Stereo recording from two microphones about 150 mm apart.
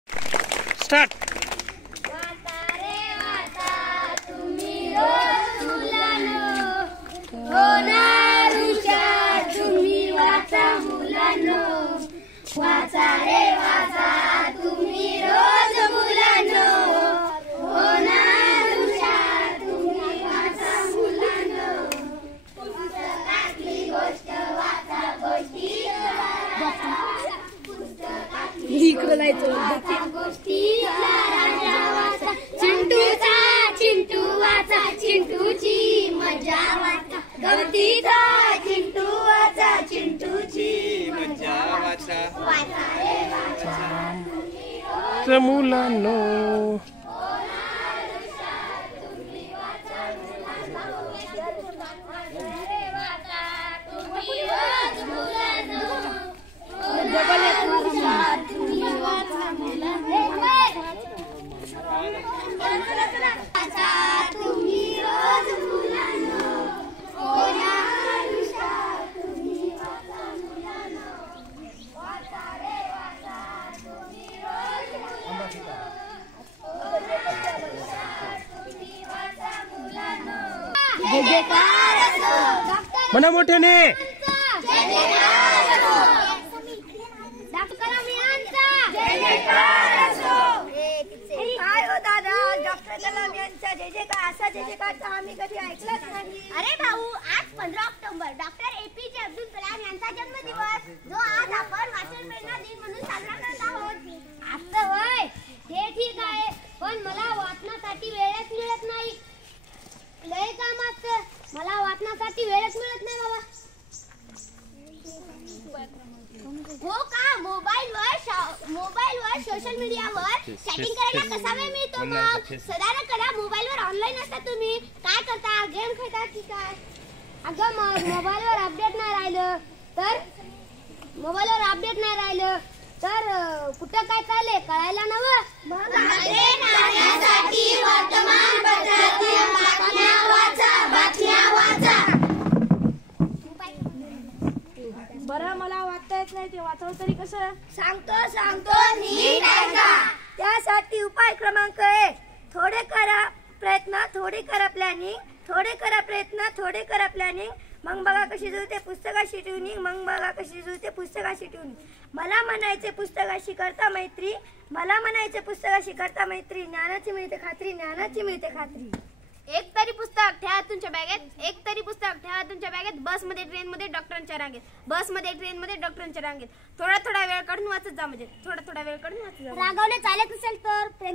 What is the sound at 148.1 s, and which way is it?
A child's voice, 90° right.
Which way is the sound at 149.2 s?
10° right (ahead or behind).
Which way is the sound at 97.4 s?
5° right (ahead or behind).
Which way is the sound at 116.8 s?
15° left (ahead or behind).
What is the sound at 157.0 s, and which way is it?
Speech, centre (ahead or behind).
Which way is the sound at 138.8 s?
55° right (ahead or behind).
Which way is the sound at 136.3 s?
45° right (ahead or behind).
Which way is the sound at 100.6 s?
15° left (ahead or behind).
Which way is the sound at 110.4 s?
10° right (ahead or behind).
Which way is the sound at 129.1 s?
Centre (ahead or behind).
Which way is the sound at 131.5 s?
10° left (ahead or behind).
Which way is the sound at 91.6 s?
20° left (ahead or behind).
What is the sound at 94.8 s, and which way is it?
Speech, 5° left (ahead or behind).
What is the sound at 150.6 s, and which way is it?
A woman's voice, 20° right (ahead or behind).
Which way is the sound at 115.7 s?
35° left (ahead or behind).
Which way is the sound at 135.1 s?
20° left (ahead or behind).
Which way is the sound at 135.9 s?
65° right (ahead or behind).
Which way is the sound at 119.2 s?
30° right (ahead or behind).